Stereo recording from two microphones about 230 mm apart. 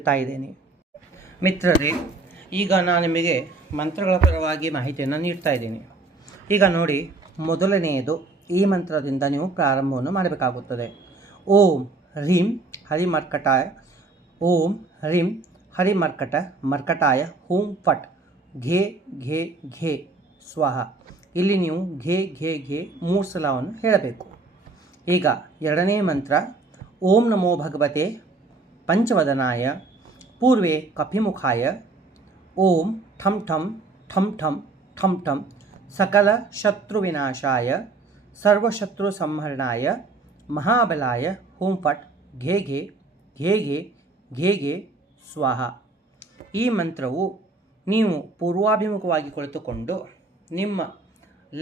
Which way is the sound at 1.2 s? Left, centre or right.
Centre.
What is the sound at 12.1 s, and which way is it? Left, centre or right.
Speech, centre.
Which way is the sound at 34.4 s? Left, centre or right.
Centre.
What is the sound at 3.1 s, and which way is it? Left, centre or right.
Speech, centre.